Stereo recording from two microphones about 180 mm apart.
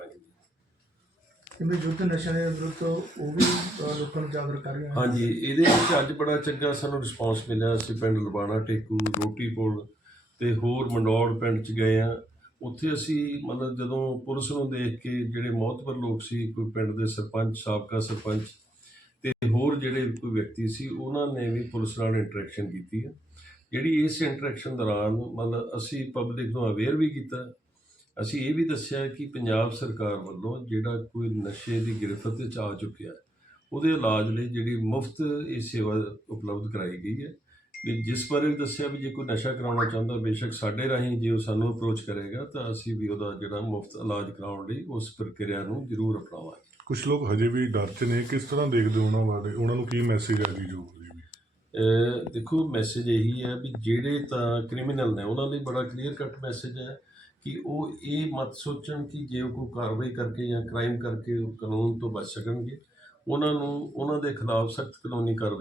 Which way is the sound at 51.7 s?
5° left (ahead or behind).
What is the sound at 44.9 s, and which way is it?
Speech, 10° left (ahead or behind).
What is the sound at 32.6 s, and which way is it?
Speech, 5° left (ahead or behind).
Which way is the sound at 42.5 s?
10° left (ahead or behind).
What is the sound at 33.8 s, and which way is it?
Speech, 10° left (ahead or behind).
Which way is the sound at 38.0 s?
10° left (ahead or behind).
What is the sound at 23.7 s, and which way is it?
Speech, 5° left (ahead or behind).